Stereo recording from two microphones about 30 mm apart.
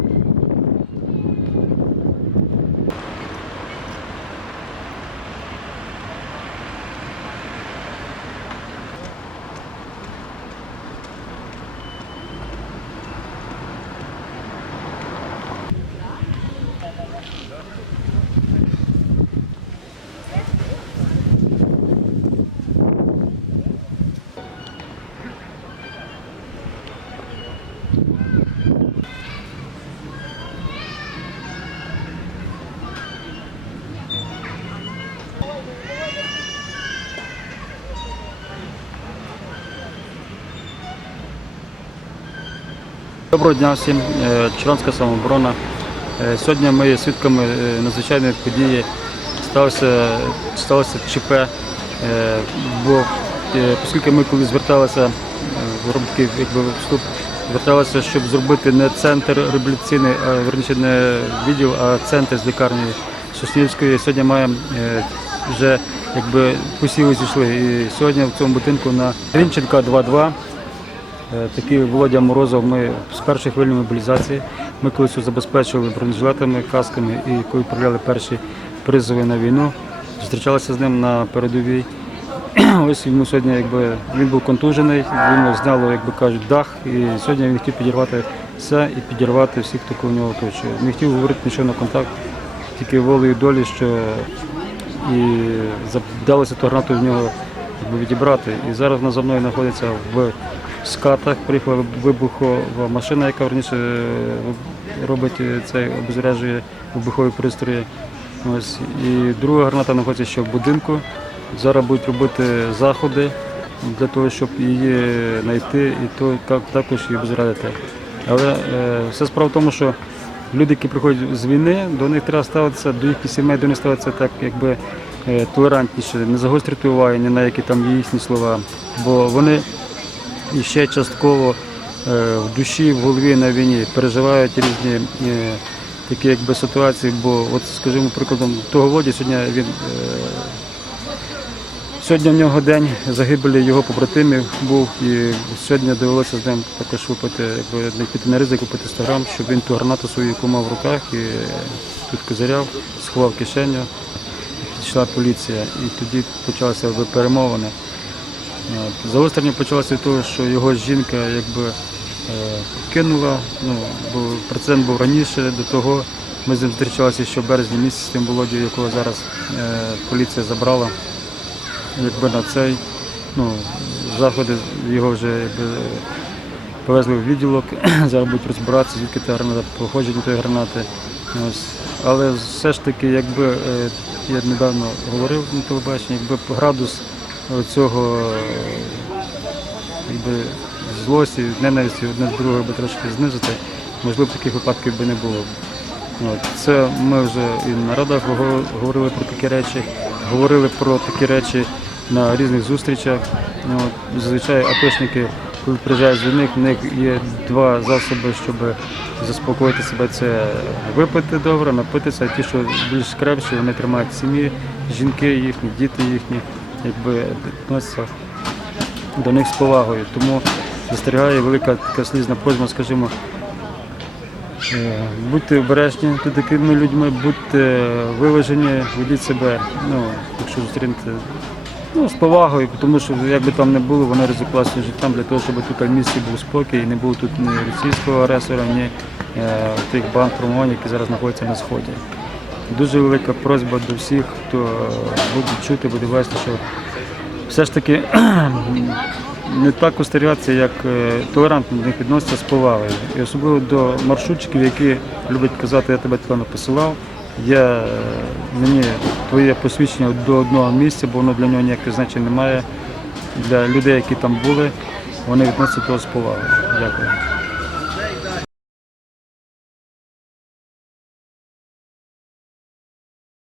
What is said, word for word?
Доброго дня всім, Червонська самооборона. Сьогодні ми є свідками надзвичайної події. Сталося, сталося ЧП, бо оскільки ми коли зверталися, такий, якби, вступ, зверталися, щоб зробити не центр реабілітаційний, а верніше не відділ, а центр з лікарні Соснівської. Сьогодні маємо вже якби посіви зійшли. І сьогодні в цьому будинку на Грінченка два два. Такий Володя Морозов, ми з першої хвилі мобілізації, ми колись забезпечували бронежилетами, касками і коли відправляли перші призови на війну, зустрічалися з ним на передовій. Ось йому сьогодні, якби, він був контужений, йому зняло, як би кажуть, дах, і сьогодні він хотів підірвати все і підірвати всіх, хто у нього оточує. Не хотів говорити нічого на контакт, тільки волею долі, що і вдалося ту гранату в нього відібрати. І зараз вона за мною знаходиться в скатах, приїхала вибухова машина, яка верніше робить цей, обезврежує вибухові пристрої. Ось. І друга граната знаходиться ще в будинку. Зараз будуть робити заходи для того, щоб її знайти і то, також її обезвредити. Але е, вся справа в тому, що люди, які приходять з війни, до них треба ставитися, до їхніх сімей, до них ставитися так, якби е, толерантніше, не загострити увагу ні на які там їхні слова, бо вони і ще частково е, в душі, в голові на війні переживають різні е, такі якби ситуації, бо от, скажімо, прикладом того Володі, сьогодні він е, сьогодні в нього день загибелі його побратимів був, і сьогодні довелося з ним також випити, якби не піти на ризик, купити сто грам, щоб він ту гранату свою, яку мав в руках, і тут козиряв, сховав кишеню, підійшла поліція, і тоді почалися перемовини. Загострення почалося від того, що його жінка якби кинула, ну, бо прецедент був раніше, до того ми з ним зустрічалися ще в березні місяці з тим Володією, якого зараз е, поліція забрала. Якби на цей, ну, заходи його вже якби повезли в відділок, зараз будуть розбиратися, звідки та граната, походження тої гранати. Ось. Але все ж таки, якби е, я недавно говорив на телебаченні, якби градус цього якби, злості, ненависті одне з другого би трошки знизити, можливо, таких випадків би не було. От. Це ми вже і на радах говорили про такі речі, говорили про такі речі на різних зустрічах. От. Зазвичай атошники, коли приїжджають з війни, в них є два засоби, щоб заспокоїти себе. Це випити добре, напитися, а ті, що більш крепші, вони тримають сім'ї, жінки їхні, діти їхні. Якби відноситься до них з повагою. Тому застерігає велика така слізна просьба, скажімо, будьте обережні з такими людьми, будьте виважені, ведіть себе, ну, якщо зустрінете, ну, з повагою, тому що як би там не було, вони ризикували своїм життям для того, щоб тут в місті був спокій, і не було тут ні російського агресора, ні е, тих банд промовань, які зараз знаходяться на Сході. Дуже велика просьба до всіх, хто буде чути, буде бачити, що все ж таки не так остерігатися, як толерантно до них відноситься з повагою. І особливо до маршрутчиків, які люблять казати, я тебе туди посилав, я, мені твоє посвідчення до одного місця, бо воно для нього ніяких значень немає. Для людей, які там були, вони відносяться до того з повагою. Дякую.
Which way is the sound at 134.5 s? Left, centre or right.
Centre.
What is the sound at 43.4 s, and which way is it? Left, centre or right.
Speech, centre.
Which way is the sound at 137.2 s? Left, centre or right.
Centre.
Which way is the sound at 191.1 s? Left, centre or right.
Centre.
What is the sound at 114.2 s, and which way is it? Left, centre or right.
Speech, centre.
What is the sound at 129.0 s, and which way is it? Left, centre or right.
Speech, centre.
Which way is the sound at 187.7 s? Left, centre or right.
Centre.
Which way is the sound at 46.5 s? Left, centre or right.
Centre.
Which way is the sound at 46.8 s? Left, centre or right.
Centre.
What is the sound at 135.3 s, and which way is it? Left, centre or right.
Speech, centre.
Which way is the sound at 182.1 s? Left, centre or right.
Centre.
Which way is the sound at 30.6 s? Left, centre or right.
Centre.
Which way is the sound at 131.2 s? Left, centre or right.
Right.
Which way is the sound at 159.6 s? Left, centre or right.
Centre.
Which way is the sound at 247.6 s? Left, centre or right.
Centre.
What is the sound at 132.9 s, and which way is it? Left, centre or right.
Speech, right.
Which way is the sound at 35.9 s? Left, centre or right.
Centre.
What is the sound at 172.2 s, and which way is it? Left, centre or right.
Speech, centre.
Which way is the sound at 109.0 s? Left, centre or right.
Centre.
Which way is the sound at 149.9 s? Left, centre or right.
Right.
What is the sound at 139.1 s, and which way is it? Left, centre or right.
Speech, centre.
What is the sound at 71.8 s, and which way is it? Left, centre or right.
Speech, centre.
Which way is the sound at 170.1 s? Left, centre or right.
Centre.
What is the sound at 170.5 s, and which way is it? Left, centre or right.
Speech, right.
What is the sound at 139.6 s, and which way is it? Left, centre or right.
Speech, right.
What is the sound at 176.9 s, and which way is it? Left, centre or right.
Speech, centre.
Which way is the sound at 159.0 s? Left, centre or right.
Centre.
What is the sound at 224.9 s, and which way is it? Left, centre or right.
Speech, centre.